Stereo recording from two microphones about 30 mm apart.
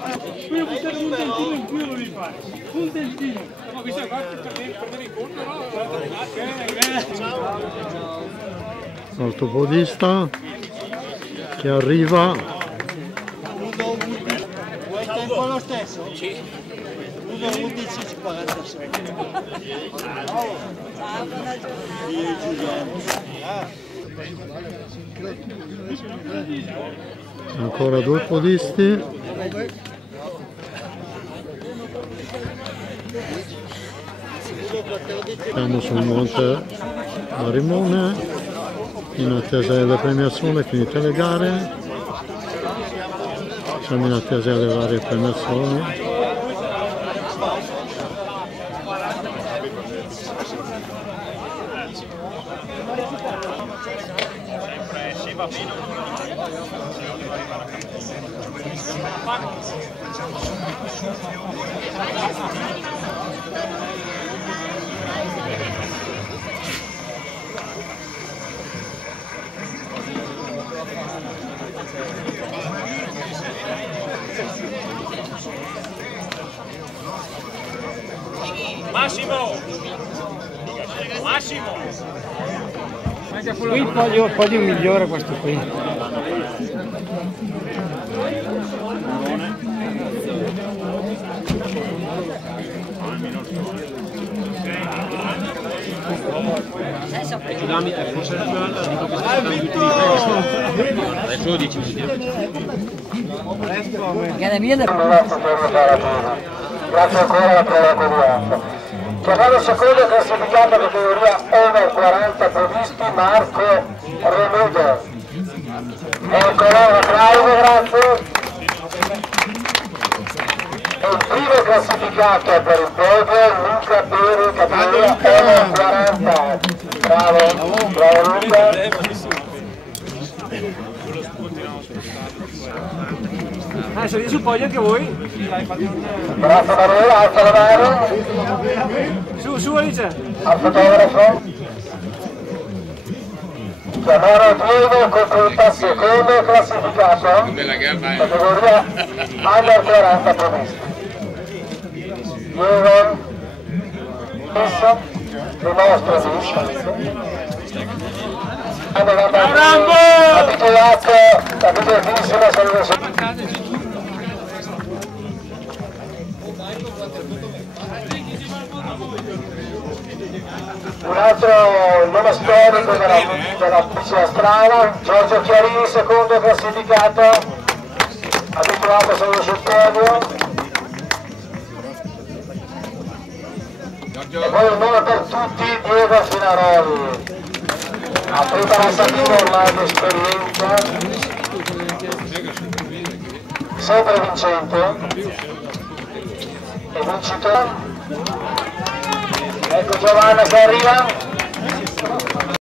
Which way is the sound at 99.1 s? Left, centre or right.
Right.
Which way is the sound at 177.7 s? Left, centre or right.
Centre.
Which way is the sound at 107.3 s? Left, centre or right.
Centre.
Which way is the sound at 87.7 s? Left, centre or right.
Centre.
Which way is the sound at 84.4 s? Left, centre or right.
Right.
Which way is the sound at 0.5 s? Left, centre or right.
Centre.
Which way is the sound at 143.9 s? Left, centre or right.
Centre.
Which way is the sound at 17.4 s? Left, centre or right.
Centre.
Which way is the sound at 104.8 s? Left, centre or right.
Centre.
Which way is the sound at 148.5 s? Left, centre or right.
Centre.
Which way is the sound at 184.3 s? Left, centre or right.
Centre.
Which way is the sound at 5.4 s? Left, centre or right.
Right.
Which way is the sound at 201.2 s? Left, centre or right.
Centre.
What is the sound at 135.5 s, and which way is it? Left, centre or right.
Speech, centre.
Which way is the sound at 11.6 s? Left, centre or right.
Centre.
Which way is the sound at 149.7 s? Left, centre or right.
Centre.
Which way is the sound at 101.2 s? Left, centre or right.
Right.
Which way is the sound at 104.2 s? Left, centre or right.
Right.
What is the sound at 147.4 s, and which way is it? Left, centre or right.
Speech, right.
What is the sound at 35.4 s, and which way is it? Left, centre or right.
Speech, centre.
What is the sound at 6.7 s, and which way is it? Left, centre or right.
A man's voice, centre.